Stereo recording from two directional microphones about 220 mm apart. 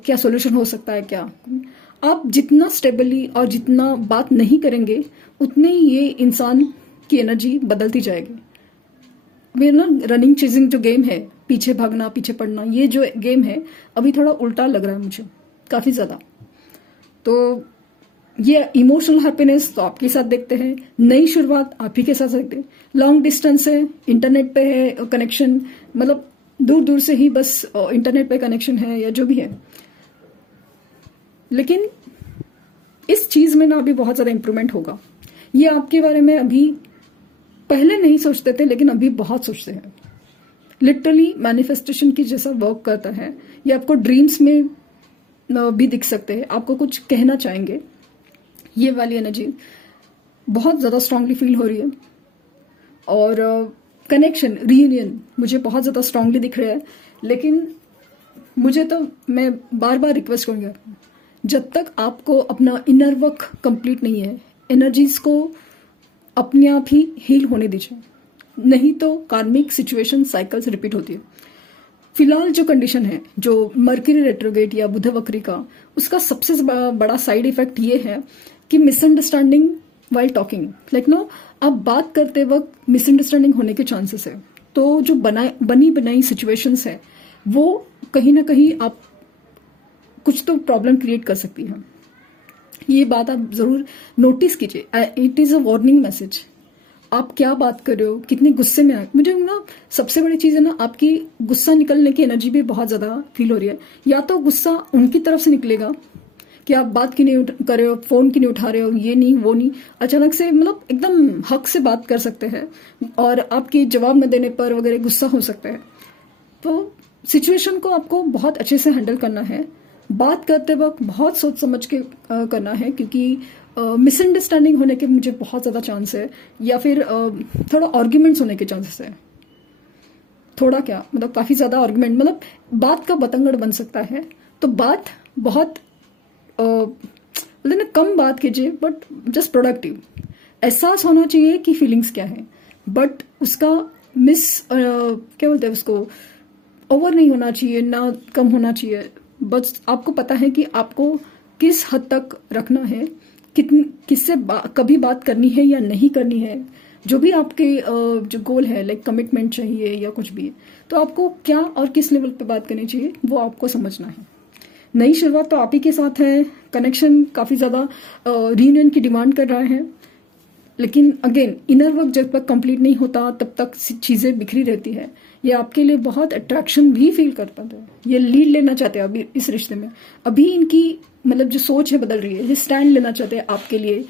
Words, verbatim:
क्या सोल्यूशन हो सकता है क्या। आप जितना स्टेबली और जितना बात नहीं करेंगे उतने ही ये इंसान की एनर्जी बदलती जाएगी। वे ना रनिंग चेजिंग जो गेम है, पीछे भागना पीछे पड़ना, ये जो गेम है अभी थोड़ा उल्टा लग रहा है मुझे काफी ज्यादा। तो ये इमोशनल हैप्पीनेस तो आपके साथ देखते हैं, नई शुरुआत आप ही के साथ देखते हैं। लॉन्ग डिस्टेंस है, इंटरनेट पे है कनेक्शन, मतलब दूर दूर से ही बस इंटरनेट पे कनेक्शन है या जो भी है। लेकिन इस चीज में ना अभी बहुत ज्यादा इंप्रूवमेंट होगा। ये आपके बारे में अभी पहले नहीं सोचते थे लेकिन अभी बहुत सोचते हैं। लिटरली मैनिफेस्टेशन की जैसा वर्क करता है। ये आपको ड्रीम्स में भी दिख सकते हैं, आपको कुछ कहना चाहेंगे। ये वाली एनर्जी बहुत ज्यादा स्ट्रांगली फील हो रही है। और कनेक्शन uh, रीयूनियन मुझे बहुत ज्यादा स्ट्रांगली दिख रहा है। लेकिन मुझे तो मैं बार बार रिक्वेस्ट करूंगा, जब तक आपको अपना इनर वर्क कंप्लीट नहीं है, एनर्जीज को अपने आप ही हील होने दीजिए, नहीं तो कार्मिक सिचुएशन साइकिल्स रिपीट होती है। फिलहाल जो कंडीशन है, जो मर्क्यूरी रेट्रोग्रेड या बुध वक्री का, उसका सबसे बड़ा साइड इफेक्ट ये है कि misunderstanding while talking, like no आप बात करते वक्त मिसअंडरस्टैंडिंग होने के चांसेस है। तो जो बनाए बनी बनाई सिचुएशंस है वो कहीं ना कहीं आप कुछ तो प्रॉब्लम क्रिएट कर सकती है। ये बात आप जरूर नोटिस कीजिए। It is a warning message. आप क्या बात कर रहे हो, कितने गुस्से में आए। मुझे ना सबसे बड़ी चीज है ना, आपकी गुस्सा निकलने की एनर्जी भी बहुत ज्यादा फील हो रही है। या तो गुस्सा उनकी तरफ से निकलेगा कि आप बात क्यों नहीं कर रहे हो, फोन क्यों नहीं उठा रहे हो, ये नहीं वो नहीं, अचानक से मतलब एकदम हक से बात कर सकते हैं और आपके जवाब न देने पर वगैरह गुस्सा हो सकता है। तो सिचुएशन को आपको बहुत अच्छे से हैंडल करना है। बात करते वक्त बहुत सोच समझ के आ, करना है, क्योंकि मिसअंडरस्टैंडिंग होने के मुझे बहुत ज्यादा चांस है, या फिर आ, थोड़ा आर्ग्यूमेंट्स होने के चांसेस है। थोड़ा क्या मतलब काफी ज्यादा आर्ग्यूमेंट, मतलब बात का बतंगड़ बन सकता है। तो बात बहुत मतलब कम बात कीजिए, बट जस्ट प्रोडक्टिव। एहसास होना चाहिए कि फीलिंग्स क्या है, बट उसका मिस आ, क्या बोलते हैं उसको, ओवर नहीं होना चाहिए ना कम होना चाहिए। बस आपको पता है कि आपको किस हद तक रखना है, कितनी किससे बा, कभी बात करनी है या नहीं करनी है। जो भी आपके जो गोल है, लाइक कमिटमेंट चाहिए या कुछ भी है, तो आपको क्या और किस लेवल पे बात करनी चाहिए वो आपको समझना है। नई शुरुआत तो आप ही के साथ है। कनेक्शन काफी ज्यादा रीयूनियन की डिमांड कर रहा है, लेकिन अगेन इनर वर्क जब तक कंप्लीट नहीं होता तब तक चीजें बिखरी रहती है। ये आपके लिए बहुत अट्रैक्शन भी फील करता है, ये लीड लेना चाहते हैं अभी इस रिश्ते में। अभी इनकी मतलब जो सोच है बदल रही है, ये स्टैंड लेना चाहते हैं आपके लिए,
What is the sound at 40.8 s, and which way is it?
A woman's voice, 40° left (ahead or behind).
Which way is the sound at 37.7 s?
40° left (ahead or behind).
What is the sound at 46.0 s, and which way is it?
Speech, 35° left (ahead or behind).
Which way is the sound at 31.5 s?
40° left (ahead or behind).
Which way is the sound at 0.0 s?
45° left (ahead or behind).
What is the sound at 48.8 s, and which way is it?
Speech, 45° left (ahead or behind).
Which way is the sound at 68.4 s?
40° left (ahead or behind).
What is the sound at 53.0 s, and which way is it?
Speech, 40° left (ahead or behind).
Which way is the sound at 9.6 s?
40° left (ahead or behind).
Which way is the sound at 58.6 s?
45° left (ahead or behind).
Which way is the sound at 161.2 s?
40° left (ahead or behind).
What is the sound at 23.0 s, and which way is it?
A woman's voice, 40° left (ahead or behind).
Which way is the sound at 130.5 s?
40° left (ahead or behind).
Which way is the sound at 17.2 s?
45° left (ahead or behind).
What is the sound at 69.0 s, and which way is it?
Speech, 40° left (ahead or behind).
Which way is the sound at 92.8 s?
40° left (ahead or behind).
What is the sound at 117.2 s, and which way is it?
Speech, 40° left (ahead or behind).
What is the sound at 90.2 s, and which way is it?
Speech, 40° left (ahead or behind).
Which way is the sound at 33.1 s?
45° left (ahead or behind).